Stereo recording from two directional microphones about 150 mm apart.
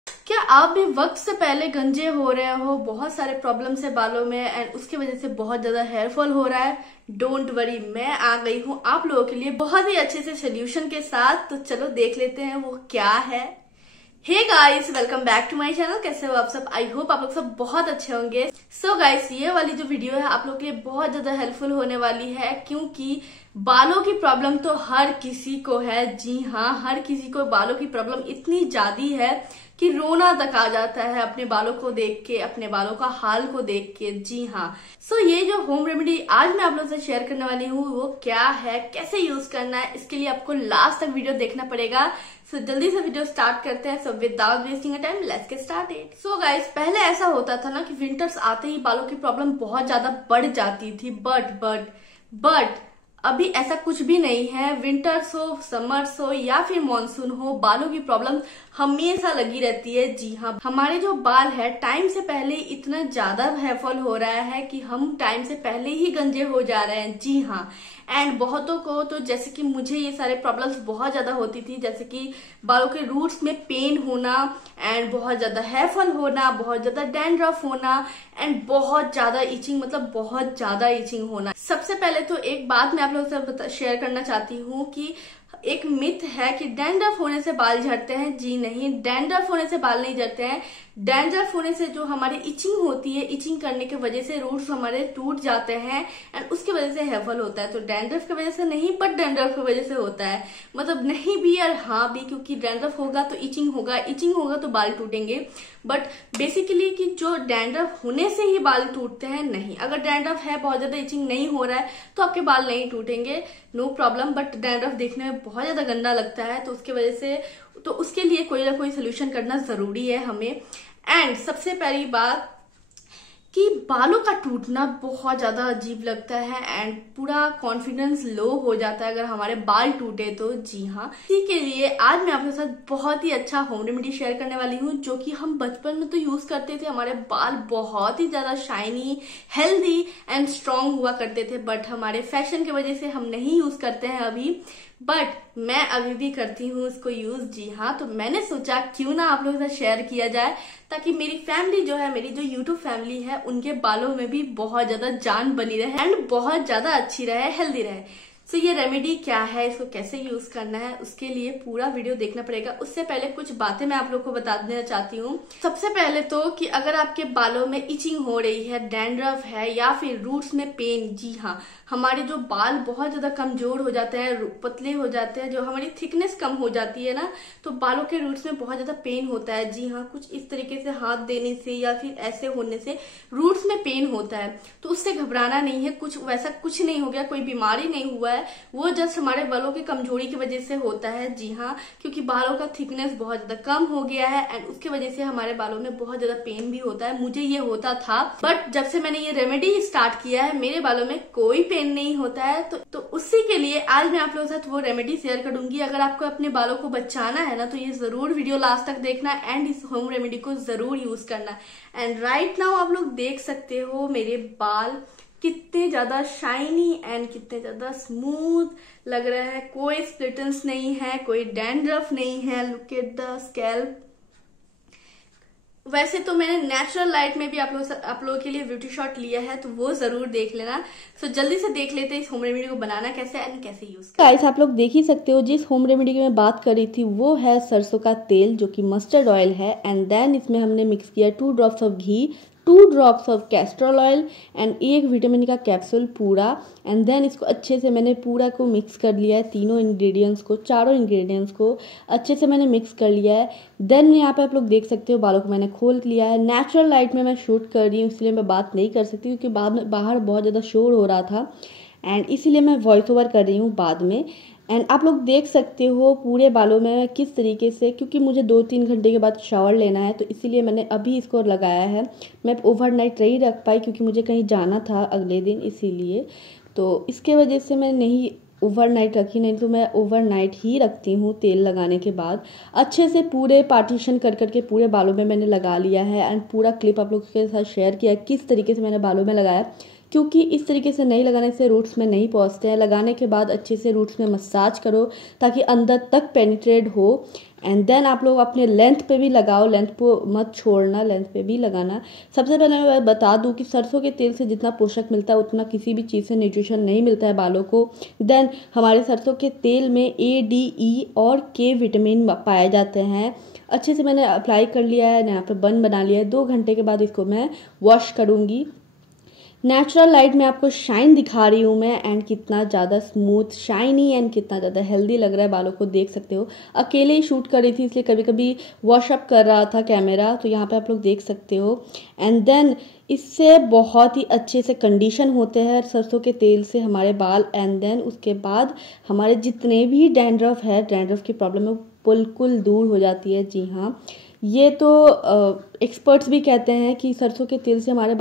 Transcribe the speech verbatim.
क्या आप भी वक्त से पहले गंजे हो रहे हो, बहुत सारे प्रॉब्लम्स है बालों में एंड उसकी वजह से बहुत ज्यादा हेयर फॉल हो रहा है? डोंट वरी, मैं आ गई हूँ आप लोगों के लिए बहुत ही अच्छे से सोल्यूशन के साथ। तो चलो देख लेते हैं वो क्या है। Hey guys, welcome back to my channel. कैसे हो आप सब? आई होप आप लोग सब बहुत अच्छे होंगे। सो गाइस, ये वाली जो वीडियो है आप लोग के लिए बहुत ज्यादा हेल्पफुल होने वाली है, क्योंकि बालों की प्रॉब्लम तो हर किसी को है। जी हाँ, हर किसी को बालों की प्रॉब्लम इतनी ज्यादा है कि रोना तक आ जाता है अपने बालों को देख के, अपने बालों का हाल को देख के। जी हाँ, सो so, ये जो होम रेमेडी आज मैं आप लोगों से शेयर करने वाली हूँ वो क्या है, कैसे यूज करना है, इसके लिए आपको लास्ट तक वीडियो देखना पड़ेगा। सो so, जल्दी से वीडियो स्टार्ट करते हैं। So without wasting time let's get started. So guys, पहले ऐसा होता था ना कि विंटर्स आते ही बालों की प्रॉब्लम बहुत ज्यादा बढ़ जाती थी, बट बट बट अभी ऐसा कुछ भी नहीं है। विंटर्स हो, समर्स हो या फिर मानसून हो, बालों की प्रॉब्लम हमेशा लगी रहती है। जी हाँ, हमारे जो बाल है टाइम से पहले इतना ज्यादा हेयर फॉल हो रहा है कि हम टाइम से पहले ही गंजे हो जा रहे हैं। जी हाँ, एंड बहुतों को तो जैसे कि मुझे ये सारे प्रॉब्लम्स बहुत ज्यादा होती थी, जैसे कि बालों के रूट्स में पेन होना एंड बहुत ज्यादा हेयर फॉल होना, बहुत ज्यादा डैंड्रफ होना एंड बहुत ज्यादा इचिंग, मतलब बहुत ज्यादा इचिंग होना। सबसे पहले तो एक बात मैं आप लोगों से शेयर करना चाहती हूँ कि एक मिथ है कि डैंड्रफ होने से बाल झड़ते हैं। जी नहीं, डैंड्रफ होने से बाल नहीं झड़ते हैं। डैंड्रफ होने से जो हमारे इचिंग होती है, इचिंग करने की वजह से रूट्स हमारे टूट जाते हैं एंड उसकी वजह से हेयर फॉल होता है। तो डैंड्रफ की वजह से नहीं, बट डैंड्रफ की वजह से होता है। मतलब नहीं भी और हाँ भी, क्योंकि डैंड्रफ होगा तो इचिंग होगा, इचिंग होगा तो बाल टूटेंगे। बट बेसिकली कि जो डैंड्रफ होने से ही बाल टूटते हैं, नहीं। अगर डैंड्रफ है, बहुत ज्यादा इचिंग नहीं हो रहा है तो आपके बाल नहीं टूटेंगे, नो प्रॉब्लम। बट डैंड्रफ देखने में बहुत ज्यादा गंदा लगता है, तो उसकी वजह से तो उसके लिए कोई ना कोई सोल्यूशन करना जरूरी है हमें। एंड सबसे पहली बात कि बालों का टूटना बहुत ज्यादा अजीब लगता है एंड पूरा कॉन्फिडेंस लो हो जाता है अगर हमारे बाल टूटे तो। जी हाँ, इसी के लिए आज मैं आपके साथ बहुत ही अच्छा होम रेमेडी शेयर करने वाली हूँ, जो कि हम बचपन में तो यूज करते थे। हमारे बाल बहुत ही ज्यादा शाइनी, हेल्दी एंड स्ट्रांग हुआ करते थे, बट हमारे फैशन की वजह से हम नहीं यूज करते हैं अभी। बट मैं अभी भी करती हूँ इसको यूज। जी हाँ, तो मैंने सोचा क्यों ना आप लोगों के साथ शेयर किया जाए, ताकि मेरी फैमिली जो है, मेरी जो यूट्यूब फैमिली है, उनके बालों में भी बहुत ज्यादा जान बनी रहे एंड बहुत ज्यादा अच्छी रहे, हेल्दी रहे। सो so, ये रेमेडी क्या है, इसको कैसे यूज करना है, उसके लिए पूरा वीडियो देखना पड़ेगा। उससे पहले कुछ बातें मैं आप लोग को बता देना चाहती हूँ। सबसे पहले तो कि अगर आपके बालों में इचिंग हो रही है, डैंड्रफ है या फिर रूट्स में पेन, जी हाँ, हमारे जो बाल बहुत ज्यादा कमजोर हो जाते हैं, पतले हो जाते हैं, जो हमारी थिकनेस कम हो जाती है ना, तो बालों के रूट्स में बहुत ज्यादा पेन होता है। जी हाँ, कुछ इस तरीके से हाथ देने से या फिर ऐसे होने से रूट्स में पेन होता है, तो उससे घबराना नहीं है। कुछ वैसा कुछ नहीं हो गया, कोई बीमारी नहीं हुआ है, वो जस्ट हमारे बालों की कमजोरी की वजह से होता है। जी हाँ, क्योंकि बालों का थिकनेस बहुत ज्यादा कम हो गया है एंड उसके वजह से हमारे बालों में बहुत ज्यादा पेन भी होता है। मुझे ये होता था, बट जब से मैंने ये रेमेडी स्टार्ट किया है मेरे बालों में कोई पेन नहीं होता है। तो, तो उसी के लिए आज मैं आप लोगों के साथ वो रेमेडी शेयर करूंगी। अगर आपको अपने बालों को बचाना है ना तो ये जरूर वीडियो लास्ट तक देखना एंड इस होम रेमेडी को जरूर यूज करना। एंड राइट नाउ आप लोग देख सकते हो मेरे बाल कितने ज्यादा शाइनी एंड कितने ज्यादा स्मूथ लग रहा है। कोई स्प्लिटन्स नहीं है, कोई डैंड्रफ नहीं है। Look at the scalp. वैसे तो मैंने नेचुरल लाइट में भी आप लोग आप लोगों के लिए ब्यूटी शॉट लिया है, तो वो जरूर देख लेना। सो so, जल्दी से देख लेते हैं इस होम रेमेडी को बनाना कैसे एंड कैसे यूज करना। गाइस आप लोग देख ही सकते हो जिस होम रेमेडी की मैं बात कर रही थी वो है सरसों का तेल जो कि मस्टर्ड ऑयल है। एंड देन इसमें हमने मिक्स किया two drops of ghee, two drops of Castrol oil and एक विटामिन का कैप्सूल पूरा। एंड देन इसको अच्छे से मैंने पूरा को मिक्स कर लिया है, तीनों इंग्रेडिएंट्स को, चारों इंग्रेडिएंट्स को अच्छे से मैंने मिक्स कर लिया है। देन यहाँ पे आप लोग देख सकते हो बालों को मैंने खोल लिया है। नेचुरल लाइट में मैं शूट कर रही हूँ इसलिए मैं बात नहीं कर सकती क्योंकि बाद में बाहर बहुत ज़्यादा शोर हो रहा था एंड इसीलिए मैं वॉइस ओवर कर रही हूँ बाद में। एंड आप लोग देख सकते हो पूरे बालों में मैं किस तरीके से, क्योंकि मुझे दो तीन घंटे के बाद शावर लेना है तो इसीलिए मैंने अभी इसको लगाया है। मैं ओवरनाइट नहीं रख पाई क्योंकि मुझे कहीं जाना था अगले दिन, इसीलिए तो इसके वजह से मैं नहीं ओवरनाइट रखी, नहीं तो मैं ओवरनाइट ही रखती हूँ तेल लगाने के बाद। अच्छे से पूरे पार्टीशन कर करके पूरे बालों में मैंने लगा लिया है एंड पूरा क्लिप आप लोग के साथ शेयर किया है किस तरीके से मैंने बालों में लगाया, क्योंकि इस तरीके से नहीं लगाने से रूट्स में नहीं पहुंचते हैं। लगाने के बाद अच्छे से रूट्स में मसाज करो ताकि अंदर तक पेनिट्रेट हो। एंड देन आप लोग अपने लेंथ पे भी लगाओ, लेंथ को मत छोड़ना, लेंथ पे भी लगाना। सबसे पहले मैं बता दूं कि सरसों के तेल से जितना पोषक मिलता है उतना किसी भी चीज़ से न्यूट्रिशन नहीं मिलता है बालों को। देन हमारे सरसों के तेल में ए, डी, ई और के विटामिन पाए जाते हैं। अच्छे से मैंने अप्लाई कर लिया है, यहाँ पर बन बना लिया है। दो घंटे के बाद इसको मैं वॉश करूँगी। नेचुरल लाइट में आपको शाइन दिखा रही हूँ मैं एंड कितना ज़्यादा स्मूथ, शाइनी एंड कितना ज़्यादा हेल्दी लग रहा है बालों को, देख सकते हो। अकेले ही शूट कर रही थी इसलिए कभी कभी वॉशअप कर रहा था कैमरा, तो यहाँ पे आप लोग देख सकते हो। एंड देन इससे बहुत ही अच्छे से कंडीशन होते हैं सरसों के तेल से हमारे बाल। एंड देन उसके बाद हमारे जितने भी डैंड्रफ है, डैंड्रफ की प्रॉब्लम है बिल्कुल दूर हो जाती है। जी हाँ, ये तो एक्सपर्ट्स भी कहते हैं कि सरसों के तेल से हमारे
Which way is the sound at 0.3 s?
5° right (ahead or behind).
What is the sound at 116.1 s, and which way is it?
A woman's voice, 5° right (ahead or behind).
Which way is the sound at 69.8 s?
5° right (ahead or behind).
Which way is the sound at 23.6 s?
5° right (ahead or behind).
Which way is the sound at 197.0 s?
5° right (ahead or behind).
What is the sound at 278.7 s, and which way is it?
A woman's voice, 35° left (ahead or behind).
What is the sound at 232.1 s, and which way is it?
A woman's voice, 5° right (ahead or behind).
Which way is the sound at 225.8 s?
5° right (ahead or behind).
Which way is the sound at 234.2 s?
35° left (ahead or behind).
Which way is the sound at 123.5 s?
5° right (ahead or behind).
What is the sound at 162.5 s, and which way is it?
A woman's voice, 5° right (ahead or behind).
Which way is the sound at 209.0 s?
10° right (ahead or behind).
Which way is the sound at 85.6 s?
5° right (ahead or behind).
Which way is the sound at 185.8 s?
5° right (ahead or behind).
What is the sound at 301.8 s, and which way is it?
A woman's voice, 35° left (ahead or behind).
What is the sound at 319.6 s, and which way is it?
A woman's voice, 35° left (ahead or behind).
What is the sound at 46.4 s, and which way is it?
A woman's voice, 5° right (ahead or behind).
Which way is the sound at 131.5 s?
5° right (ahead or behind).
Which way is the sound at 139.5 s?
5° right (ahead or behind).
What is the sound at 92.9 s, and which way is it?
A woman's voice, 10° right (ahead or behind).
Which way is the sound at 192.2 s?
5° right (ahead or behind).